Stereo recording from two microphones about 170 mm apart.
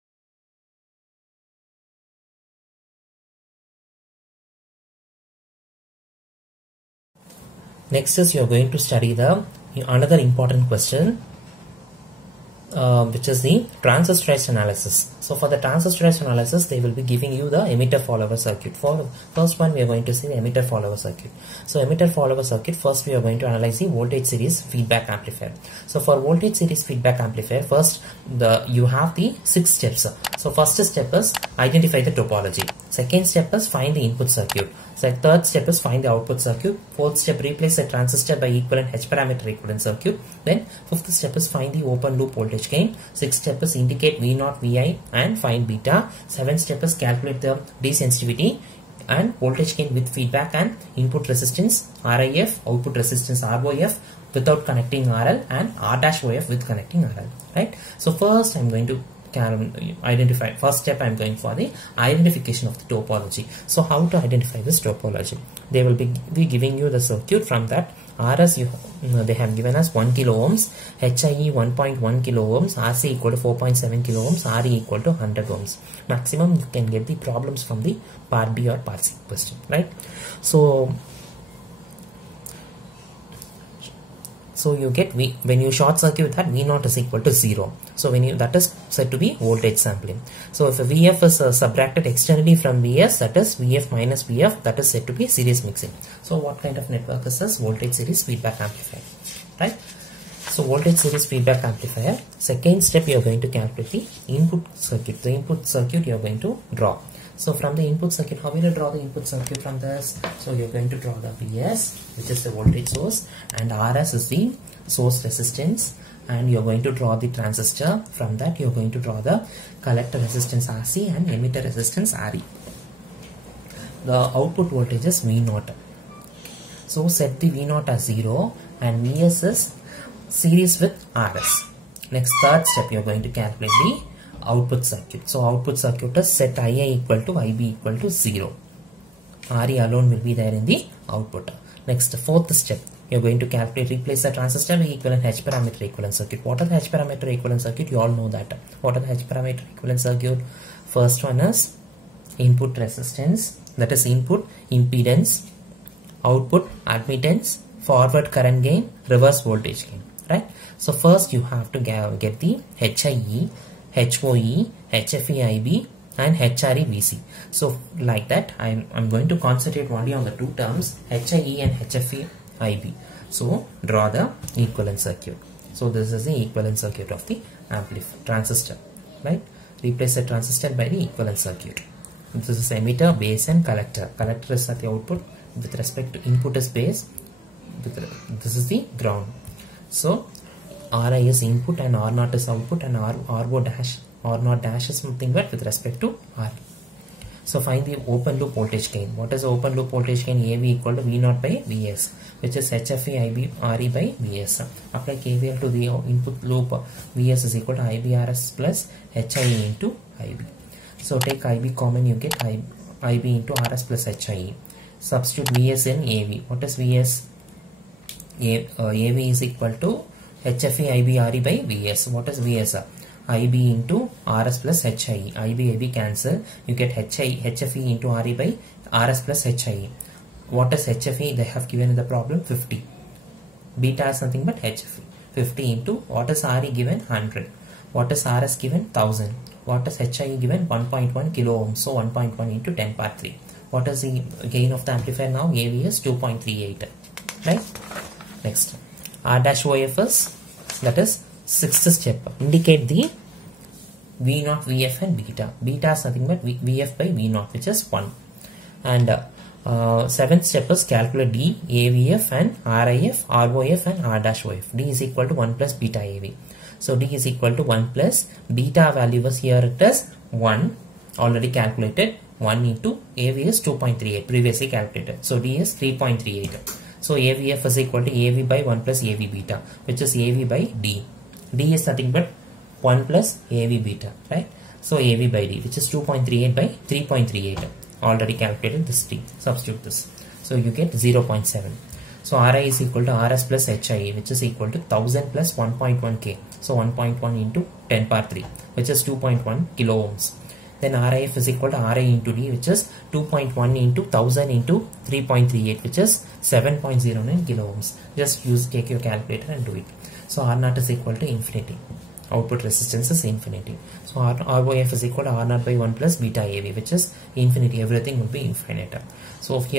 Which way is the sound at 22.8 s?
50° right (ahead or behind).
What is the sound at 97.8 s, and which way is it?
Speech, 60° right (ahead or behind).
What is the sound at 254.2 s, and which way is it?
Speech, 60° right (ahead or behind).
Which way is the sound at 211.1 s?
60° right (ahead or behind).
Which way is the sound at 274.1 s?
60° right (ahead or behind).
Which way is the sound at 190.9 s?
55° right (ahead or behind).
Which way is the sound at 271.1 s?
55° right (ahead or behind).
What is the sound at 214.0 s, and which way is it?
Speech, 60° right (ahead or behind).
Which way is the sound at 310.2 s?
55° right (ahead or behind).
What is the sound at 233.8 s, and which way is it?
Speech, 55° right (ahead or behind).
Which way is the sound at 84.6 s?
55° right (ahead or behind).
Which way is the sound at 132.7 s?
65° right (ahead or behind).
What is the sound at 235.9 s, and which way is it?
Speech, 60° right (ahead or behind).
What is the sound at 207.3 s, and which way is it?
Speech, 55° right (ahead or behind).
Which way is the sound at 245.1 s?
60° right (ahead or behind).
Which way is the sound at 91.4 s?
60° right (ahead or behind).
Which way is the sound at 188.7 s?
60° right (ahead or behind).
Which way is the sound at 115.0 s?
55° right (ahead or behind).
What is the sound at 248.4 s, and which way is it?
Speech, 50° right (ahead or behind).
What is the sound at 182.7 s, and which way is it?
Speech, 60° right (ahead or behind).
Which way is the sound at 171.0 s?
65° right (ahead or behind).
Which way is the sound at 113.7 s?
60° right (ahead or behind).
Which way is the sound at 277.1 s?
60° right (ahead or behind).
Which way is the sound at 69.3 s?
55° right (ahead or behind).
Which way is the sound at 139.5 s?
60° right (ahead or behind).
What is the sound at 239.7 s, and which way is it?
Speech, 55° right (ahead or behind).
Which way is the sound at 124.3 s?
55° right (ahead or behind).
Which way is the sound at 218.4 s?
60° right (ahead or behind).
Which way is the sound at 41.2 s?
55° right (ahead or behind).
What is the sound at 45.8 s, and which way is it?
Speech, 50° right (ahead or behind).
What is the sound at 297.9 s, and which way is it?
Speech, 55° right (ahead or behind).